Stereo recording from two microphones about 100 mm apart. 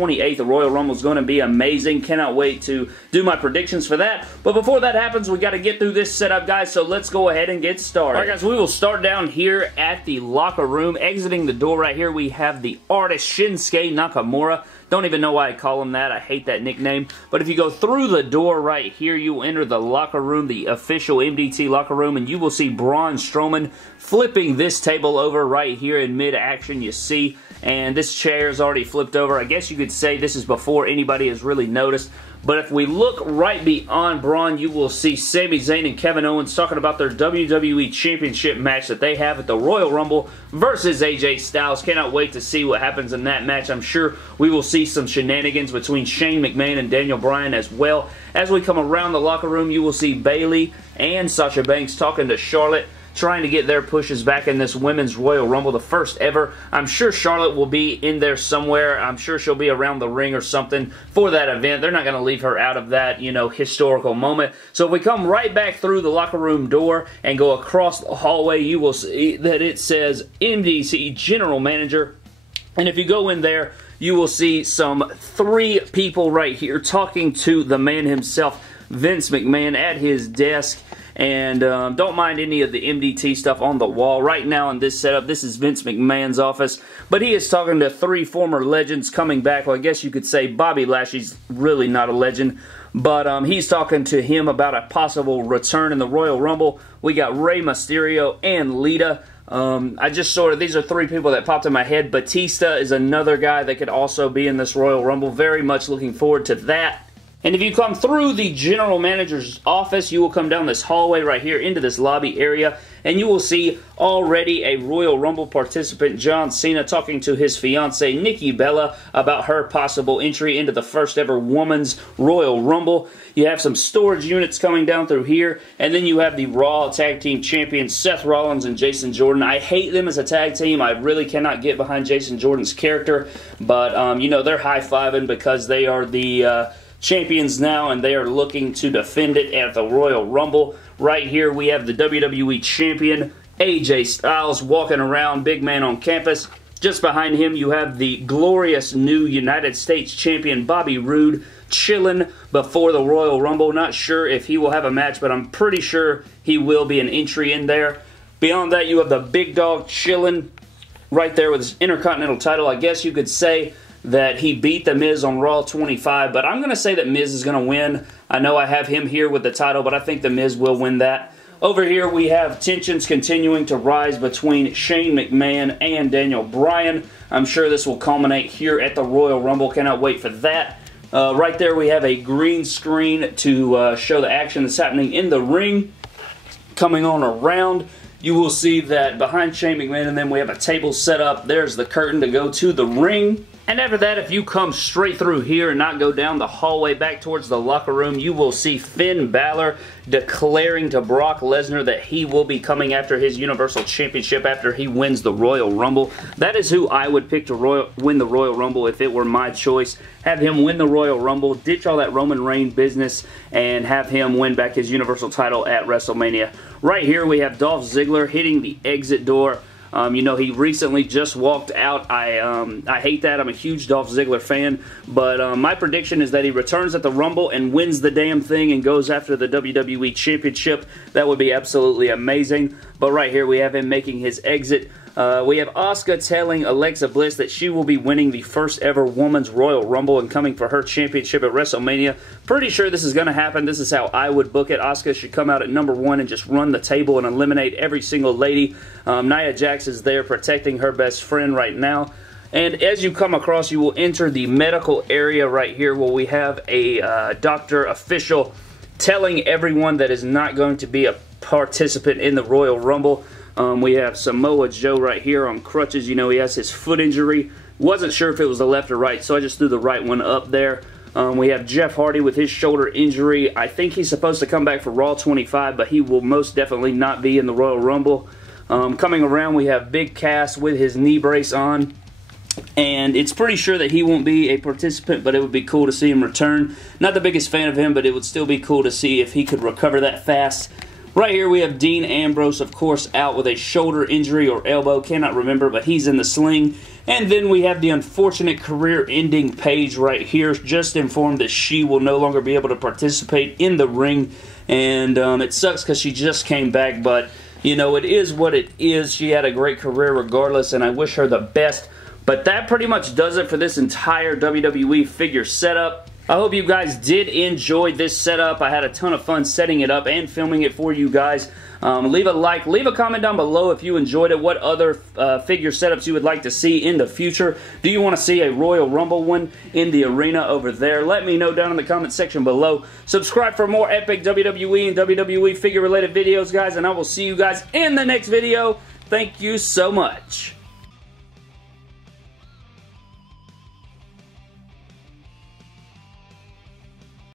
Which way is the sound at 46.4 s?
15° right (ahead or behind).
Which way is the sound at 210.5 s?
45° right (ahead or behind).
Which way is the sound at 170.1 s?
Centre (ahead or behind).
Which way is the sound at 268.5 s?
15° right (ahead or behind).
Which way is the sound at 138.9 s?
Centre (ahead or behind).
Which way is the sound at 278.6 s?
10° right (ahead or behind).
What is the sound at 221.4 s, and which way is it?
Speech, 30° right (ahead or behind).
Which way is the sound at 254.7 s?
Centre (ahead or behind).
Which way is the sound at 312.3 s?
15° right (ahead or behind).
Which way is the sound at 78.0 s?
20° right (ahead or behind).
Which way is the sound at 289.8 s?
15° right (ahead or behind).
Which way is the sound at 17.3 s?
35° right (ahead or behind).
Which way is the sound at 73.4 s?
35° right (ahead or behind).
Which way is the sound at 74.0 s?
10° right (ahead or behind).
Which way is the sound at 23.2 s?
40° right (ahead or behind).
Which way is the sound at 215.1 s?
15° right (ahead or behind).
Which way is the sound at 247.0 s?
35° right (ahead or behind).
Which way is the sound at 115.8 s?
10° right (ahead or behind).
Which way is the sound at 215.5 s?
30° right (ahead or behind).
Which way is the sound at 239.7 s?
30° right (ahead or behind).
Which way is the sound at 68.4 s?
35° right (ahead or behind).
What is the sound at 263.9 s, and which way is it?
Speech, 30° right (ahead or behind).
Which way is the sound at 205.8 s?
20° right (ahead or behind).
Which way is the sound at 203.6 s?
20° right (ahead or behind).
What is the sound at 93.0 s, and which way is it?
Speech, 15° right (ahead or behind).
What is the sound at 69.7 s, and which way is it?
Speech, 45° right (ahead or behind).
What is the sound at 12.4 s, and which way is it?
Speech, 30° right (ahead or behind).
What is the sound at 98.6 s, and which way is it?
Speech, 15° right (ahead or behind).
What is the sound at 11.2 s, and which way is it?
A man's voice, 40° right (ahead or behind).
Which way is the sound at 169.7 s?
15° right (ahead or behind).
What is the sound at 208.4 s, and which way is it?
Speech, 35° right (ahead or behind).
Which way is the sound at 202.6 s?
10° right (ahead or behind).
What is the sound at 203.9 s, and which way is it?
Speech, 10° right (ahead or behind).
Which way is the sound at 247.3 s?
25° right (ahead or behind).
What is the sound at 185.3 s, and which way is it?
Speech, 5° left (ahead or behind).